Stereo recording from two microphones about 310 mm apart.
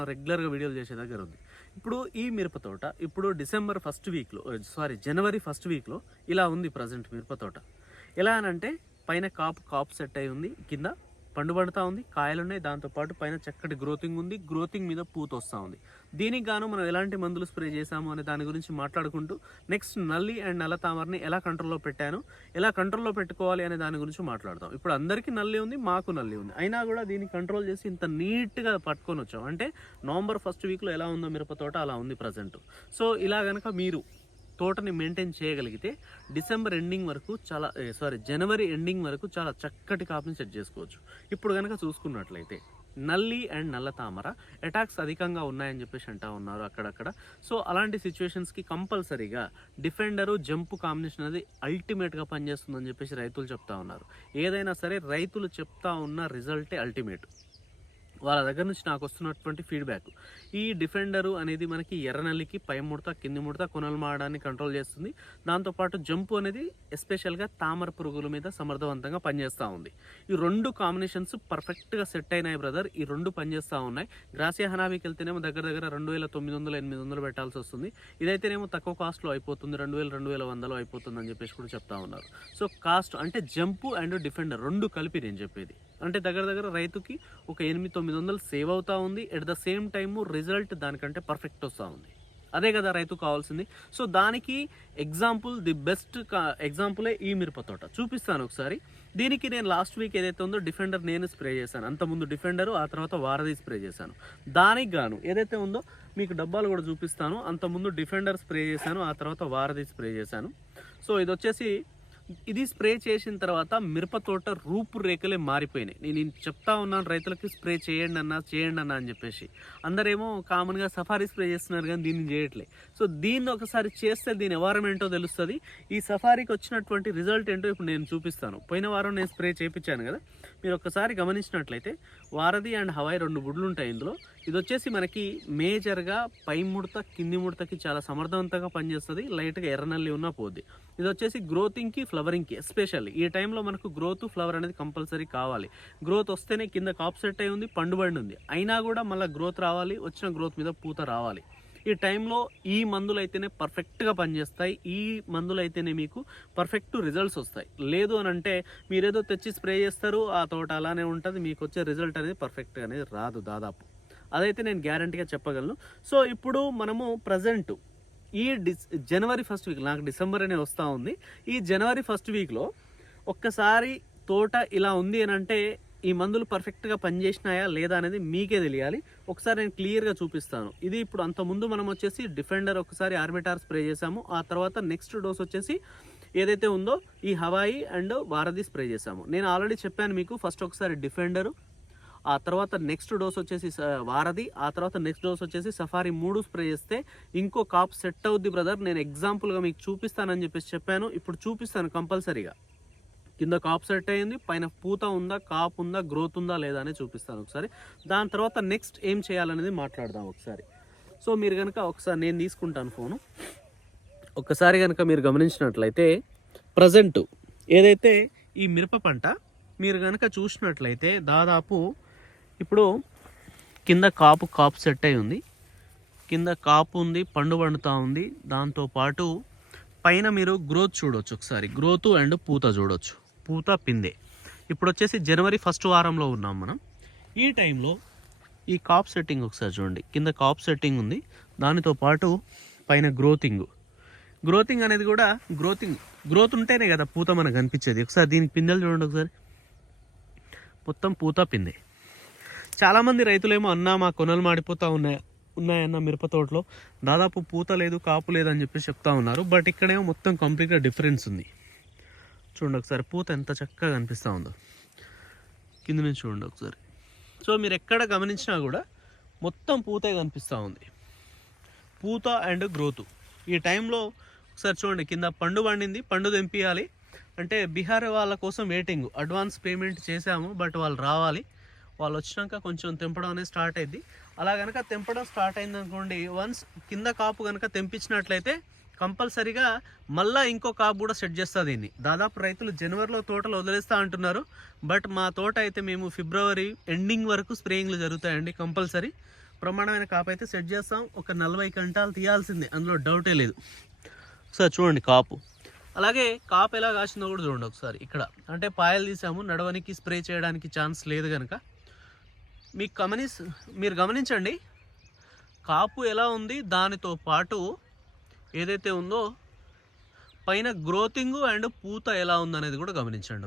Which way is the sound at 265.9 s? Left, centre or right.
Centre.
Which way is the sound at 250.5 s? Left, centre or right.
Centre.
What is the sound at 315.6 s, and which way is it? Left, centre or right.
Speech, centre.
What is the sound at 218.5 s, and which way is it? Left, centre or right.
Speech, right.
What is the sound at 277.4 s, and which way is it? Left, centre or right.
A man's voice, centre.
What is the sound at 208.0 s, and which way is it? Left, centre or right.
Speech, centre.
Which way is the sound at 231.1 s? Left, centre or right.
Centre.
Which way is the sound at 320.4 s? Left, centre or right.
Centre.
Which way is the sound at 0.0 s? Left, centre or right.
Centre.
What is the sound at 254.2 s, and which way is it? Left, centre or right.
A man's voice, centre.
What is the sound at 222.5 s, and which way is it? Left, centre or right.
Speech, centre.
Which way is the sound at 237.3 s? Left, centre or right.
Right.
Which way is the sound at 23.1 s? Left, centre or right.
Centre.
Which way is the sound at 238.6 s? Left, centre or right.
Centre.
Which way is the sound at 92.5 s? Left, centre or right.
Centre.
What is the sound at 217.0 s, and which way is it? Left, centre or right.
Speech, right.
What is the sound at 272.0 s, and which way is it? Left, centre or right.
Speech, centre.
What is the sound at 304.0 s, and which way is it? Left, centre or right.
Speech, centre.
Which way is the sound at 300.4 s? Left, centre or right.
Centre.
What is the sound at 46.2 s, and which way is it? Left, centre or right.
Speech, centre.